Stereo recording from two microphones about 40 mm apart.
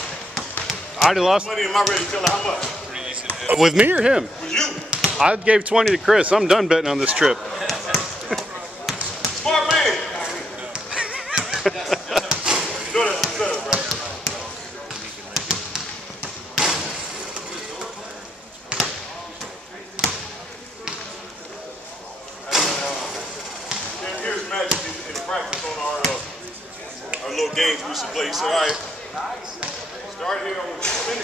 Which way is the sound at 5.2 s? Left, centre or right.
Right.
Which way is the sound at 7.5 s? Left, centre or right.
Centre.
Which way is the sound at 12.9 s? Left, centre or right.
Left.